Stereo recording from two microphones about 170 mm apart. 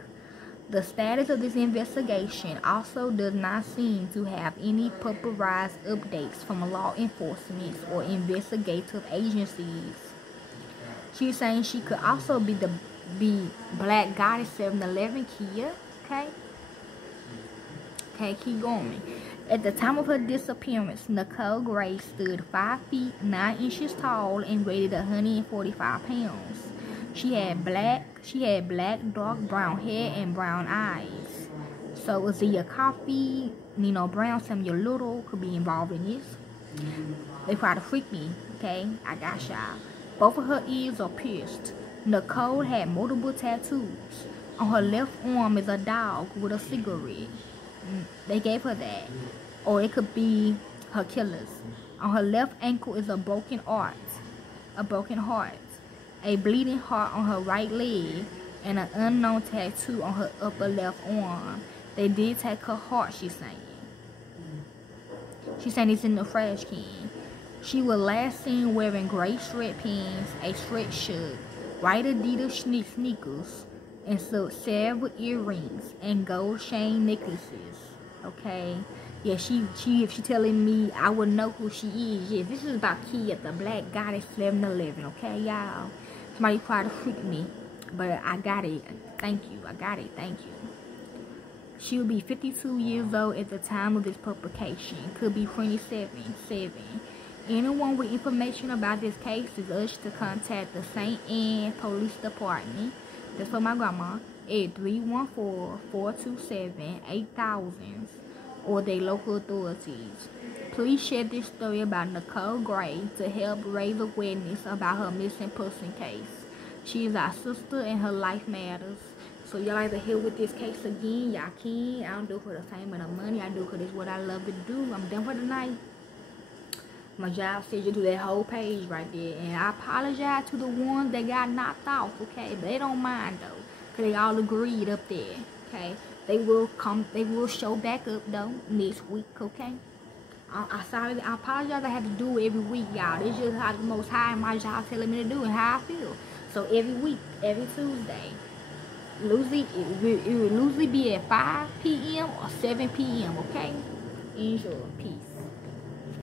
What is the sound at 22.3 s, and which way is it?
A woman's voice, 5° left (ahead or behind).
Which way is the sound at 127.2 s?
5° left (ahead or behind).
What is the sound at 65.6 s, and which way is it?
Speech, centre (ahead or behind).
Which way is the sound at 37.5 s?
Centre (ahead or behind).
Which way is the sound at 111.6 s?
5° left (ahead or behind).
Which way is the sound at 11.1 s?
Centre (ahead or behind).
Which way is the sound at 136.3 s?
Centre (ahead or behind).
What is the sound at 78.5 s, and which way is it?
A woman's voice, centre (ahead or behind).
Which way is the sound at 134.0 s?
5° left (ahead or behind).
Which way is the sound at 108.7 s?
5° left (ahead or behind).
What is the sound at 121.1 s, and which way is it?
Speech, centre (ahead or behind).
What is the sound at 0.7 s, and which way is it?
A woman's voice, centre (ahead or behind).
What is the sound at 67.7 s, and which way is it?
A woman's voice, centre (ahead or behind).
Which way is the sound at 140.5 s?
5° left (ahead or behind).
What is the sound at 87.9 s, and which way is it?
A woman's voice, 5° left (ahead or behind).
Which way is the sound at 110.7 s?
5° left (ahead or behind).